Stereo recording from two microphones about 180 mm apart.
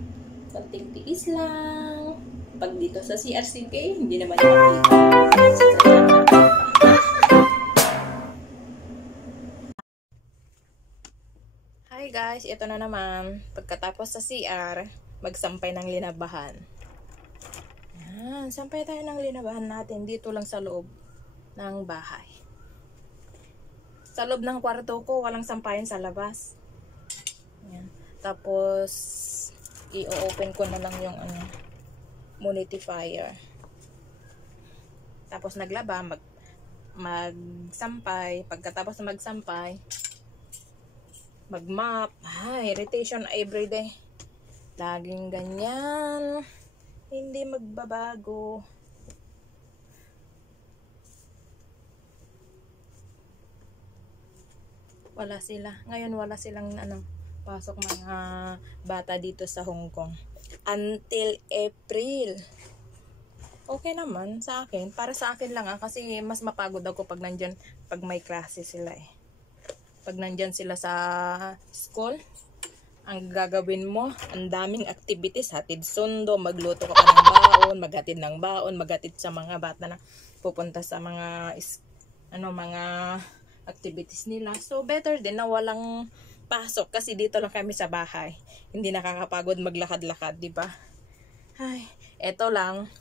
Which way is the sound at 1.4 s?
10° right (ahead or behind).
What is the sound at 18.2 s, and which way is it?
A woman's voice, 20° right (ahead or behind).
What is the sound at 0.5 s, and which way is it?
A woman's voice, 25° left (ahead or behind).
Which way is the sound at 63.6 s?
25° right (ahead or behind).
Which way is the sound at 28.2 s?
15° right (ahead or behind).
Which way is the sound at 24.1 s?
20° right (ahead or behind).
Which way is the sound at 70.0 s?
20° right (ahead or behind).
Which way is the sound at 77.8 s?
25° right (ahead or behind).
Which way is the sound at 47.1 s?
15° right (ahead or behind).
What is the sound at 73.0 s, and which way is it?
A woman's voice, 20° right (ahead or behind).